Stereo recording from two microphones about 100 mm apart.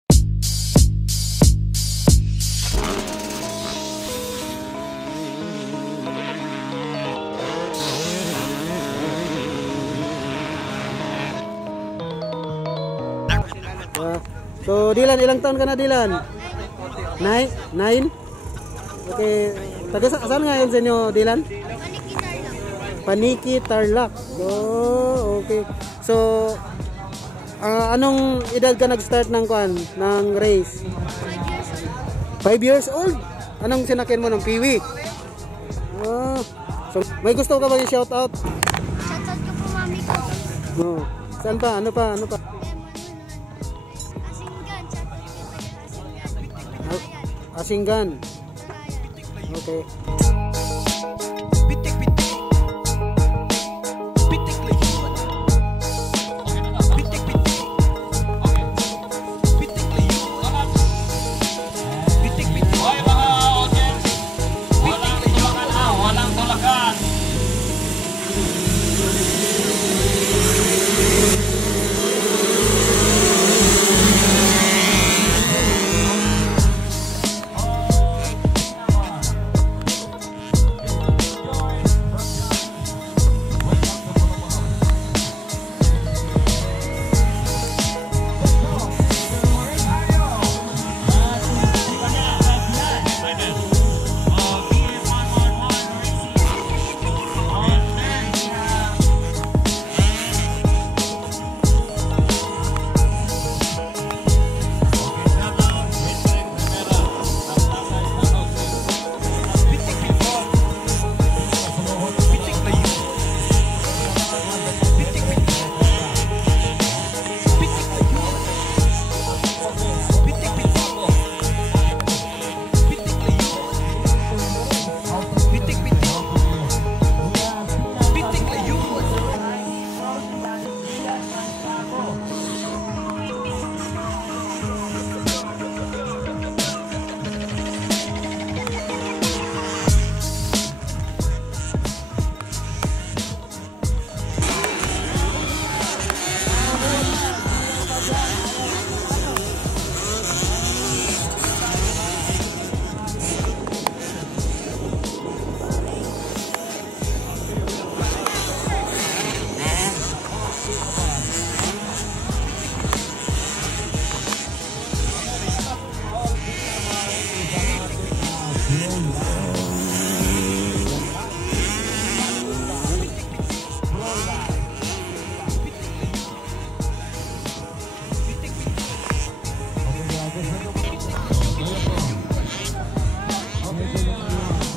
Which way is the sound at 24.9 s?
20° left (ahead or behind).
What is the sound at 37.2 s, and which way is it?
Speech, 15° left (ahead or behind).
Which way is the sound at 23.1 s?
25° left (ahead or behind).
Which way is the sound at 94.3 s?
Centre (ahead or behind).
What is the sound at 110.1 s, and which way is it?
Music, centre (ahead or behind).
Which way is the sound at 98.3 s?
Centre (ahead or behind).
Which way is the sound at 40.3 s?
Centre (ahead or behind).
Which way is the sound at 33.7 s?
5° left (ahead or behind).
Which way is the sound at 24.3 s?
Centre (ahead or behind).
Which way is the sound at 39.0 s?
Centre (ahead or behind).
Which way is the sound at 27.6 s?
15° left (ahead or behind).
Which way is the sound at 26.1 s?
10° left (ahead or behind).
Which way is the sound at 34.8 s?
Centre (ahead or behind).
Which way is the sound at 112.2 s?
Centre (ahead or behind).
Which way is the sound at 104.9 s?
Centre (ahead or behind).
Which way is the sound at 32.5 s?
25° left (ahead or behind).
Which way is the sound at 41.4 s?
30° left (ahead or behind).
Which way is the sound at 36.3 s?
Centre (ahead or behind).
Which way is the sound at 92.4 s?
Centre (ahead or behind).